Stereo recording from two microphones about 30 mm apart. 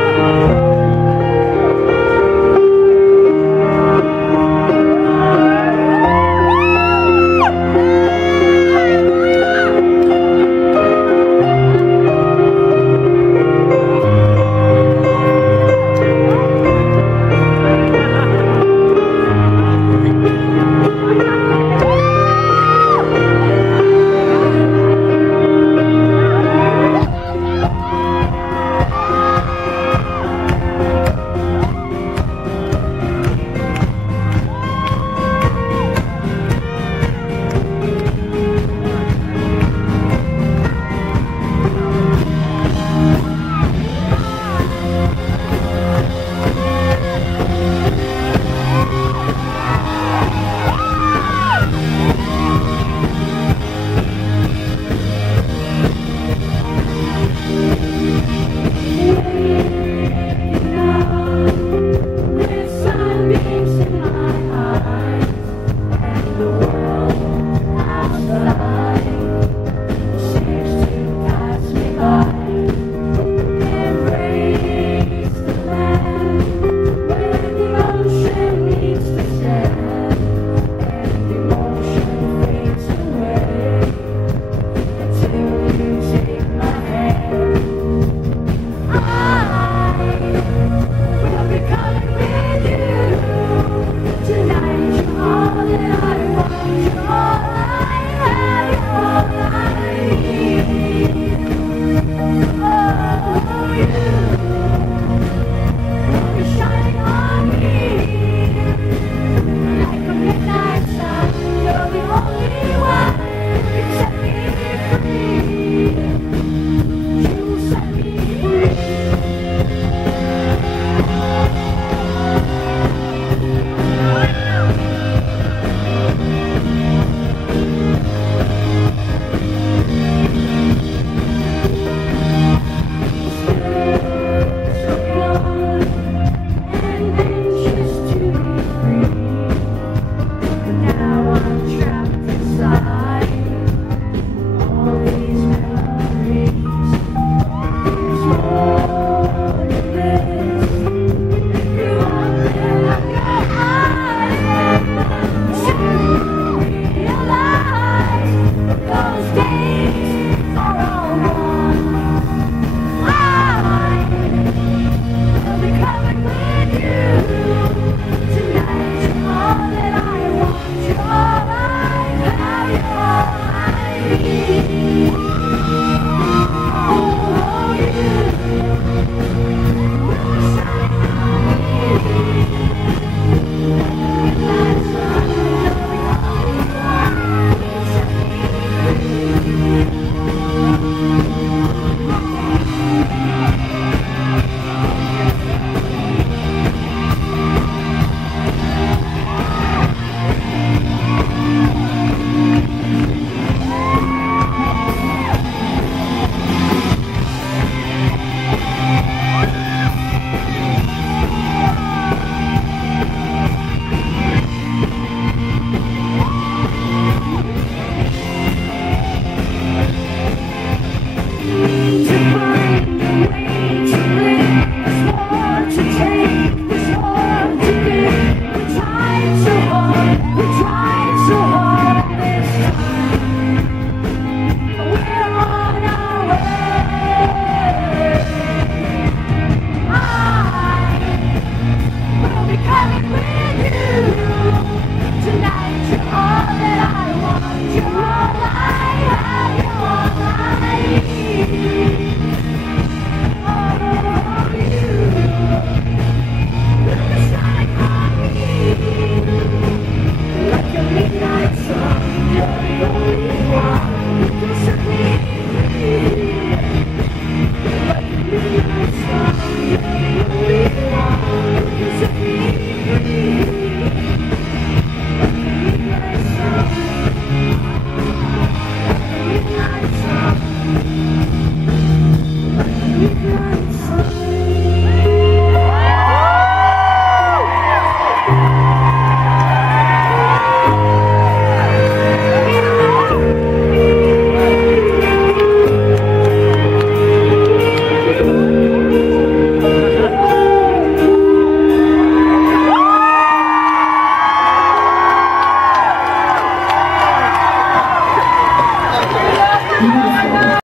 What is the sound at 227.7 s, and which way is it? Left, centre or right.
Music, left.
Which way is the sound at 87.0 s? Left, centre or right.
Centre.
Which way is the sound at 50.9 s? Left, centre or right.
Centre.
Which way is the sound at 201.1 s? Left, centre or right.
Centre.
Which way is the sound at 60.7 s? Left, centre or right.
Centre.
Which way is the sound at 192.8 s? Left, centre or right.
Centre.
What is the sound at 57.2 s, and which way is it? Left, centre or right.
Music, centre.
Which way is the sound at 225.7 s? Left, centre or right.
Left.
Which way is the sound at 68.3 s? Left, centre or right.
Centre.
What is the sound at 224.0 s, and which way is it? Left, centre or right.
Music, left.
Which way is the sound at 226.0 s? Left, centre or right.
Centre.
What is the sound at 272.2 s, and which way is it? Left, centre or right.
Music, left.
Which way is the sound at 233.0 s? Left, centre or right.
Left.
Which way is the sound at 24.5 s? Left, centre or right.
Centre.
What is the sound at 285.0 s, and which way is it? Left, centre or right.
Music, left.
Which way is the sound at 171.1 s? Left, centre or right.
Left.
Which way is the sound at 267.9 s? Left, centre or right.
Centre.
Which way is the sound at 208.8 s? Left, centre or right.
Centre.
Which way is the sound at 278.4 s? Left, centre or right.
Left.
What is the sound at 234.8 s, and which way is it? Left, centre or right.
Music, centre.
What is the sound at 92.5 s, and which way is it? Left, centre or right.
Music, centre.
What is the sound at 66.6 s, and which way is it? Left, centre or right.
Music, centre.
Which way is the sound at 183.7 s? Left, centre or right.
Centre.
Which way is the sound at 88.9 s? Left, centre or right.
Centre.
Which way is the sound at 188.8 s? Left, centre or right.
Centre.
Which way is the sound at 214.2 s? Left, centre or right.
Centre.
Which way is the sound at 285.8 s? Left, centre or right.
Centre.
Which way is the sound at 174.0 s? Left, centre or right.
Centre.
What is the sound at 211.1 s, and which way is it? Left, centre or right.
Music, centre.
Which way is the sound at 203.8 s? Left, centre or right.
Centre.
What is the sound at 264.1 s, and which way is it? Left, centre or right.
Music, left.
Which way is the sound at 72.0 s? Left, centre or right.
Centre.